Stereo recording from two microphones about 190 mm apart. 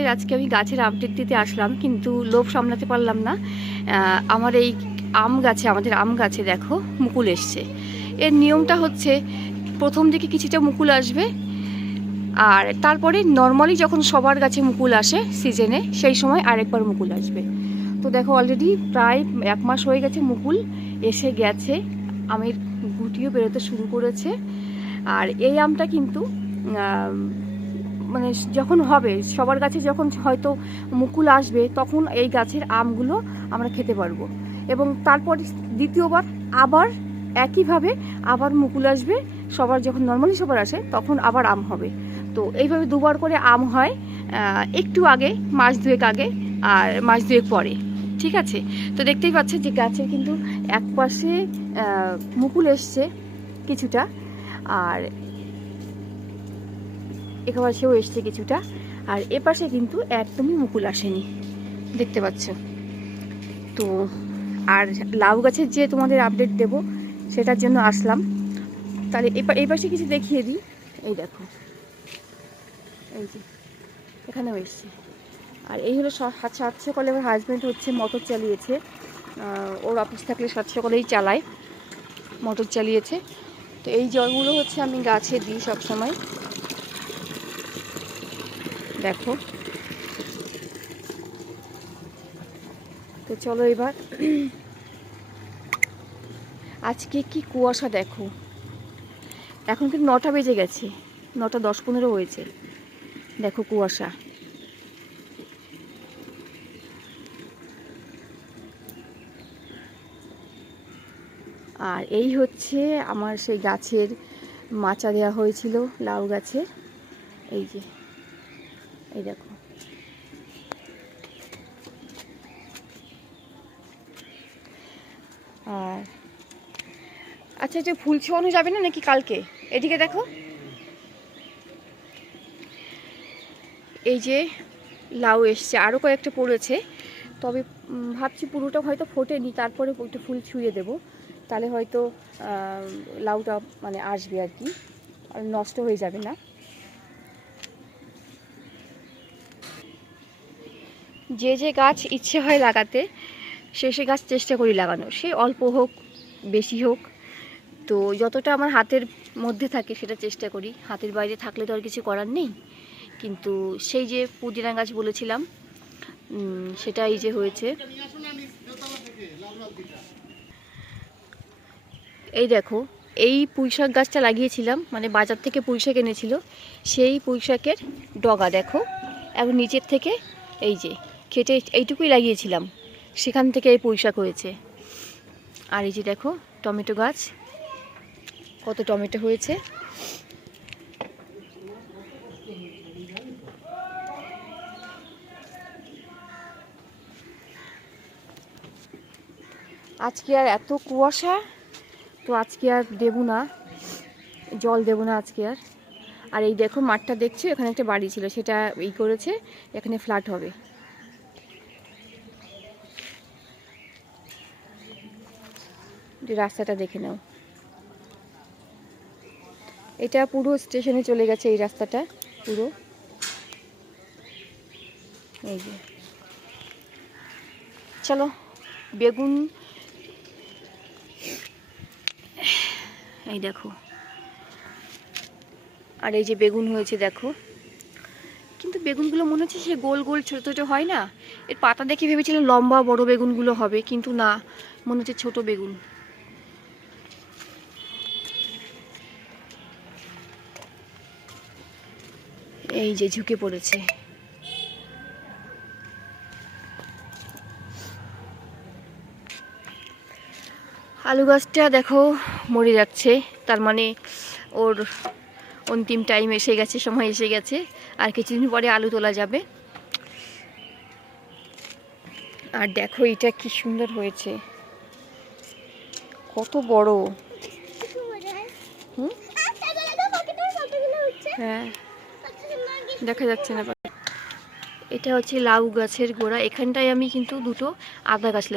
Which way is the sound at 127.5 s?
Centre (ahead or behind).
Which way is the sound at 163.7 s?
5° left (ahead or behind).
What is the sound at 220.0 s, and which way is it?
Speech, 5° right (ahead or behind).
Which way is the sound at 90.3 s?
40° left (ahead or behind).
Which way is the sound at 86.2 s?
15° left (ahead or behind).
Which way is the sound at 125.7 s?
5° right (ahead or behind).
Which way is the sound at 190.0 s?
Centre (ahead or behind).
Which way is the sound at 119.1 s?
10° right (ahead or behind).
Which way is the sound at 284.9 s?
5° left (ahead or behind).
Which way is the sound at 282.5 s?
30° right (ahead or behind).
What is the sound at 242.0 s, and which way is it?
Speech, 15° left (ahead or behind).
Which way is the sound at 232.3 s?
Centre (ahead or behind).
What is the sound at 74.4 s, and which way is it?
Speech, 10° right (ahead or behind).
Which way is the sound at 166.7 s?
5° left (ahead or behind).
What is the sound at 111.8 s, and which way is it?
Speech, 5° right (ahead or behind).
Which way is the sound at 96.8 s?
Centre (ahead or behind).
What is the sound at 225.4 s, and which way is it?
Speech, 20° right (ahead or behind).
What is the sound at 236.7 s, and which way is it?
Speech, 10° left (ahead or behind).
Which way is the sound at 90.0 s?
20° left (ahead or behind).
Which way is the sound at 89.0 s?
5° right (ahead or behind).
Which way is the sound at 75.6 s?
25° right (ahead or behind).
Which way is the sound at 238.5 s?
10° left (ahead or behind).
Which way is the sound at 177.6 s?
Centre (ahead or behind).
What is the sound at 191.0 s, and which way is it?
Bird, 40° right (ahead or behind).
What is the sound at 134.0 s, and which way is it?
Speech, centre (ahead or behind).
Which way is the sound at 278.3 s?
30° left (ahead or behind).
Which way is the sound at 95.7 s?
50° right (ahead or behind).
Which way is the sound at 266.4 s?
10° left (ahead or behind).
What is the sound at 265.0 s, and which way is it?
Speech, 15° right (ahead or behind).